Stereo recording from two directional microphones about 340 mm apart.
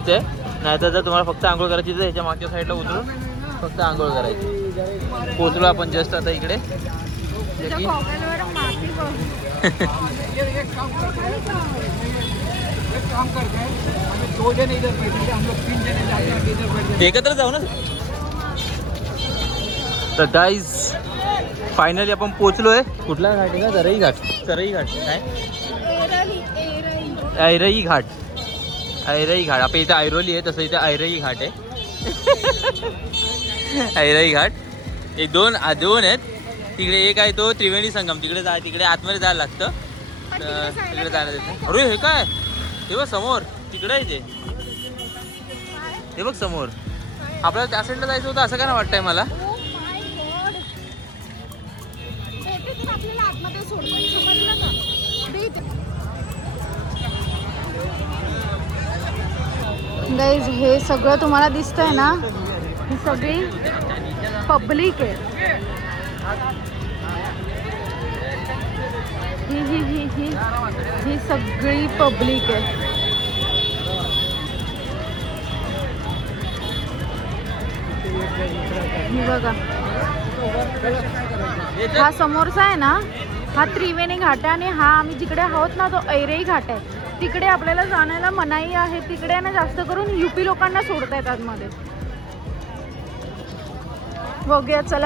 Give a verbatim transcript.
नाही तर जर तुम्हाला फक्त आंघोळ करायची तर ह्याच्या मागच्या साईडला उतरून फक्त आंघोळ करायची. पोचलो आपण जस्ट आता इकडे. एकत्र जाऊ ना. तर गाईज फायनली आपण पोचलोय. कुठला घाट आहे का? करई घाट. करई घाट काय? ऐरई घाट. ऐरई घाट. आपल्या इथे ऐरोली आहे तसं इथे ऐरई घाट आहे. ऐरई घाट. एक दोन दोन आहेत तिकडे. एक आहे तो त्रिवेणी संगम. तिकडे जाय तिकडे आतमध्ये जायला लागतं. तिकडे जायला देतं. अरे हे काय? हे बघ समोर तिकडे आहे ते. हे बघ समोर. आपल्याला त्या साईडला जायचं होतं असं काय ना वाटतंय मला. गाईज हे सगळं तुम्हाला दिसतंय ना, ही सगळी पब्लिक आहे. ही ही ही ही ही सगळी पब्लिक आहे. ही बघा हा समोरचा आहे ना, हा त्रिवेणी घाट आहे आणि हा आम्ही जिकडे आहोत ना तो ऐरई घाट आहे. तिकडे आपल्याला जाण्याला मनाई आहे. तिकडे ना जास्त करून युपी लोकांना सोडता येतात मध्ये. बघूया चला.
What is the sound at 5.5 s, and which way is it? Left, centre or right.
Speech, centre.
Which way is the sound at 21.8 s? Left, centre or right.
Centre.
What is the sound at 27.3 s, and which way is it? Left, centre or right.
Speech, centre.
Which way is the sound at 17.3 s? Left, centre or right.
Centre.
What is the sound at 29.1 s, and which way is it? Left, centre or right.
Speech, centre.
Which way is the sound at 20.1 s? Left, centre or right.
Centre.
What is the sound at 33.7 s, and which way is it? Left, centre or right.
Speech, centre.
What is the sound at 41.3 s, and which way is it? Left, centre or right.
Speech, centre.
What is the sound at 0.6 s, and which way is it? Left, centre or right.
Speech, centre.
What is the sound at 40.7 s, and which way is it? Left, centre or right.
Speech, left.